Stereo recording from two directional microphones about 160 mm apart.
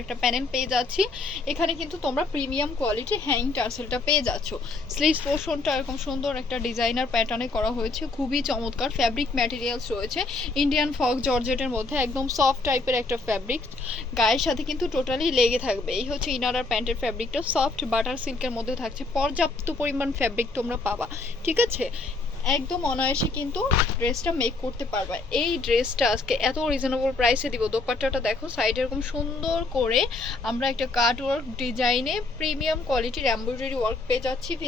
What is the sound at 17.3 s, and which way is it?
Speech, 5° right (ahead or behind).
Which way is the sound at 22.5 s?
5° left (ahead or behind).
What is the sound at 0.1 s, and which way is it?
A woman's voice, 5° right (ahead or behind).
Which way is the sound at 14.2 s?
Centre (ahead or behind).